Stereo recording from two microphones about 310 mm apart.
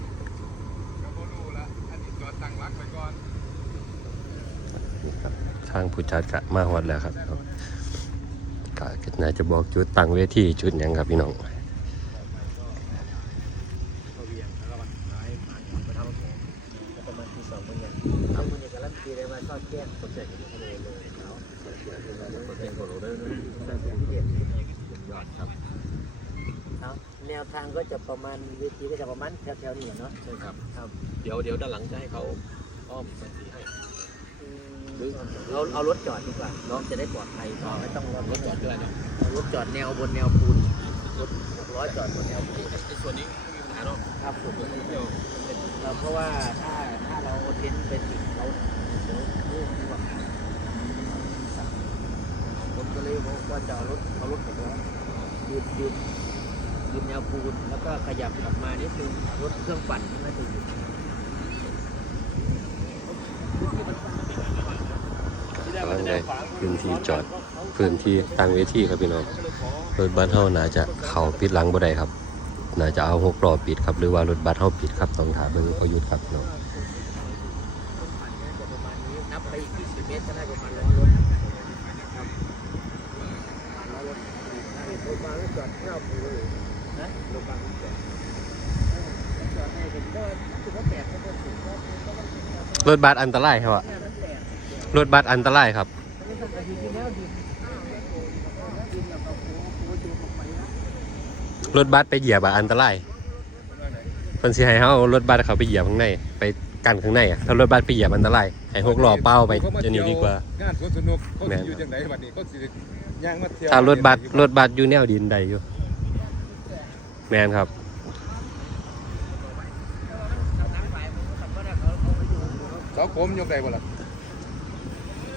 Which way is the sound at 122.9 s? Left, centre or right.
Left.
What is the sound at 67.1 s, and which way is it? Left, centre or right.
Speech, centre.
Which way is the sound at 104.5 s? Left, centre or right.
Centre.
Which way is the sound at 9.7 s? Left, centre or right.
Centre.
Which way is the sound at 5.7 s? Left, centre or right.
Centre.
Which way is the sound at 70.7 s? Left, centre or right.
Centre.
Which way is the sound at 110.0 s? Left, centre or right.
Centre.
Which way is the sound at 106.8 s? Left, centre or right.
Centre.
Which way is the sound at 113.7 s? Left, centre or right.
Centre.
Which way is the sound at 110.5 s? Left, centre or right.
Left.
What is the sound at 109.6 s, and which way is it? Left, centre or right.
Speech, left.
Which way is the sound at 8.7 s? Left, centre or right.
Centre.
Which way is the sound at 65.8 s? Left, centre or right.
Centre.